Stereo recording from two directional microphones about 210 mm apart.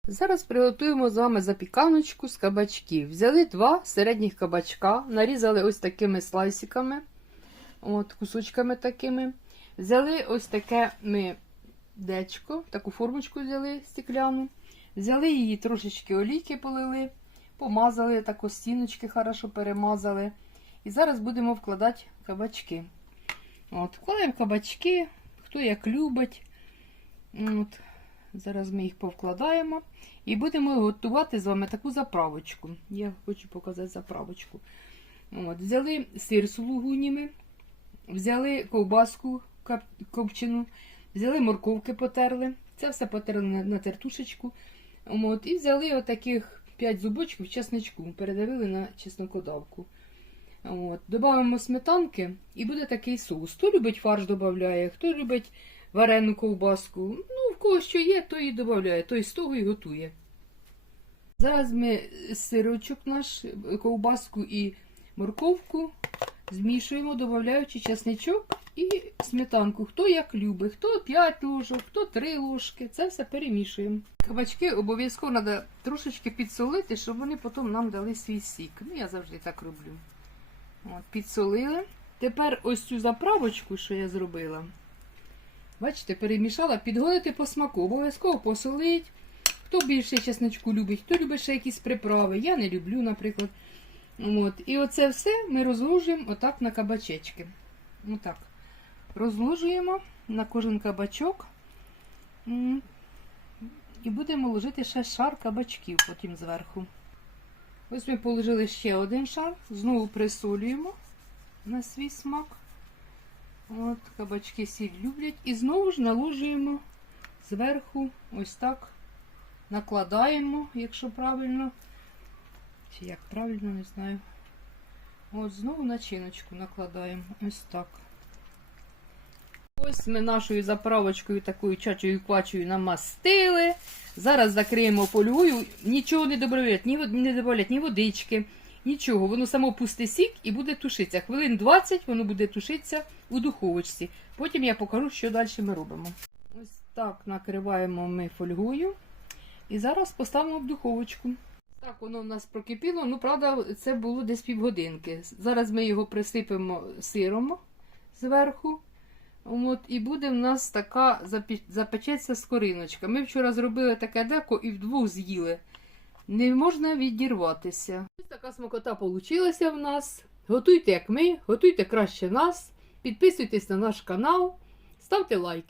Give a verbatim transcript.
Зараз приготуємо з вами запіканочку з кабачків. Взяли два середніх кабачка, нарізали ось такими слайсиками, от, кусочками такими. Взяли ось таке ми дечко, таку формочку взяли стекляну. Взяли її, трошечки олійки полили, помазали, так ось стіночки хорошо перемазали. І зараз будемо вкладати кабачки. От, вкладаємо кабачки, хто як любить. От. Зараз ми їх повкладаємо і будемо готувати з вами таку заправочку. Я хочу показати заправочку. От, взяли сир сулугуніми, взяли ковбаску копчену, взяли морковки потерли. Це все потерли на, на тертушечку. От, і взяли отаких п'ять зубочків чесничку, передавили на чеснокодавку. От, додаємо сметанки і буде такий соус. Хто любить фарш, додає, хто любить варену ковбаску. Ну, в кого що є, то і додає, той з того і готує. Зараз ми сирочок наш, ковбаску і морковку змішуємо, додаючи чесничок і сметанку. Хто як любить, хто п'ять ложок, хто три ложки. Це все перемішуємо. Кабачки обов'язково треба трошечки підсолити, щоб вони потім нам дали свій сік. Ну, я завжди так роблю. От, підсолили. Тепер ось цю заправочку, що я зробила, бачите, перемішала, підгонити по смаку. Обов'язково посолить. Хто більше чесночку любить, хто любить ще якісь приправи. Я не люблю, наприклад. От. І оце все ми розложуємо отак на кабачечки. Отак. Розложуємо на кожен кабачок. І будемо ложити ще шар кабачків потім зверху. Ось ми положили ще один шар. Знову присолюємо на свій смак. От, кабачки сіль люблять. І знову ж наложуємо зверху, ось так, накладаємо, якщо правильно. Чи як правильно, не знаю. От, знову начиночку накладаємо, ось так. Ось ми нашою заправочкою, такою чачою квачою намастили. Зараз закриємо фольгою. Нічого не додають, ні, не додають, ні водички, нічого. Воно само пусте сік і буде тушитися. Хвилин двадцять воно буде тушитися у духовочці. Потім я покажу, що далі ми робимо. Ось так накриваємо ми фольгою. І зараз поставимо в духовочку. Так, воно в нас прокипіло. Ну, правда, це було десь півгодинки. Зараз ми його присипемо сиром зверху. От, і буде в нас така запечеться скориночка. Ми вчора зробили таке деко і вдвох з'їли. Не можна відірватися. Ось така смакота вийшла в нас. Готуйте як ми, готуйте краще нас. Підписуйтесь на наш канал, ставте лайки.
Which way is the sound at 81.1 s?
45° left (ahead or behind).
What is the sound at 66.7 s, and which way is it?
Speech, 45° left (ahead or behind).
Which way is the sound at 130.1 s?
35° left (ahead or behind).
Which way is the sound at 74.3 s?
45° left (ahead or behind).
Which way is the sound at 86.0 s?
45° left (ahead or behind).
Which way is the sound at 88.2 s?
50° left (ahead or behind).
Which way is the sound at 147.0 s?
30° left (ahead or behind).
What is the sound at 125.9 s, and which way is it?
Speech, 55° left (ahead or behind).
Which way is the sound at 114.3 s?
45° left (ahead or behind).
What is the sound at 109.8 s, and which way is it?
Speech, 40° left (ahead or behind).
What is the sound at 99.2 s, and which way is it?
Speech, 40° left (ahead or behind).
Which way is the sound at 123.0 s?
40° left (ahead or behind).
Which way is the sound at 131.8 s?
30° left (ahead or behind).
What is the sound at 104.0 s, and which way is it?
Speech, 45° left (ahead or behind).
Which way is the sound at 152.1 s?
45° left (ahead or behind).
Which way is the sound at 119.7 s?
50° left (ahead or behind).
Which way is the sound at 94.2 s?
35° left (ahead or behind).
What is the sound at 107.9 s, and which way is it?
Speech, 40° left (ahead or behind).